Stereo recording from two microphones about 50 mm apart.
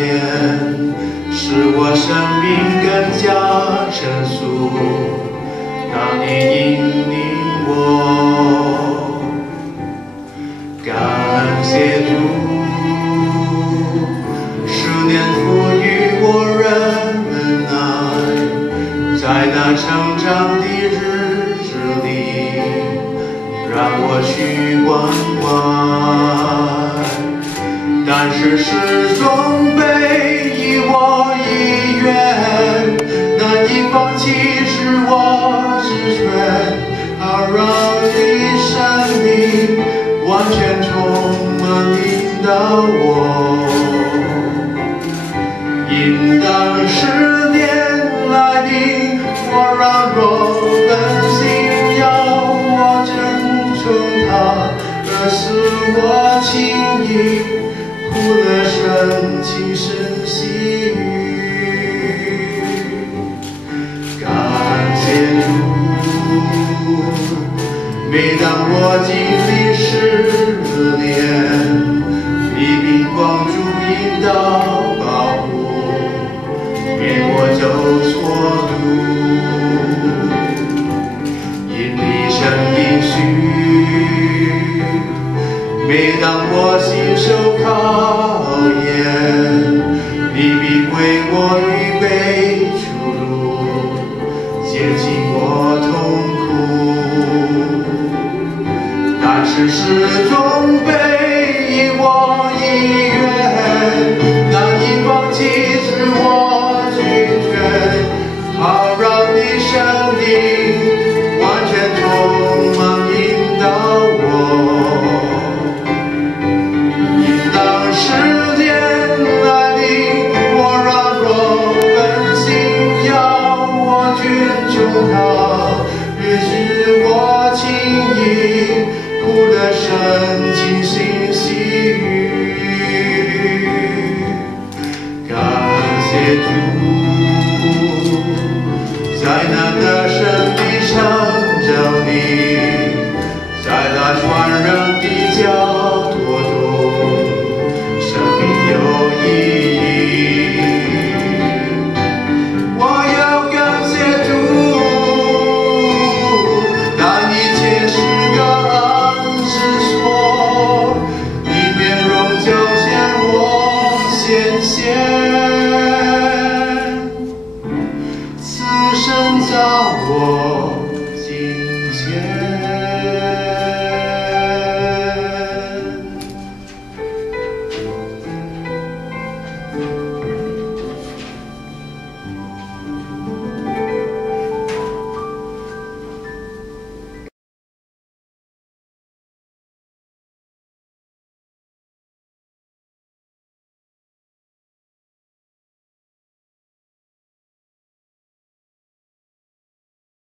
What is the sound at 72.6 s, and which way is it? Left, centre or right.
Music, centre.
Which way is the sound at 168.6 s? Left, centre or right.
Centre.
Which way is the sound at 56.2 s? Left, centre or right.
Right.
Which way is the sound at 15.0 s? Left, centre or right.
Centre.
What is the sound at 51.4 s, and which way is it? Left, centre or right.
Music, centre.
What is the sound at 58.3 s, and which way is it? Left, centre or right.
Music, centre.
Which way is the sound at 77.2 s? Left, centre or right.
Centre.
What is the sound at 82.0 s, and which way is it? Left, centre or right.
Music, centre.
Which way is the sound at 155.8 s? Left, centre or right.
Centre.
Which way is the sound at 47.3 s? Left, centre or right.
Centre.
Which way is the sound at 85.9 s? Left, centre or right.
Centre.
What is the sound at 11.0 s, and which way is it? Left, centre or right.
Music, centre.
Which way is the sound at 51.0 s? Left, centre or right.
Centre.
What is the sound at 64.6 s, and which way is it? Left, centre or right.
Music, centre.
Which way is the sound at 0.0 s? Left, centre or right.
Centre.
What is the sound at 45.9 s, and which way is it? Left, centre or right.
Music, centre.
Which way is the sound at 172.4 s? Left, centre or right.
Centre.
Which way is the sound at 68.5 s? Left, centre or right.
Centre.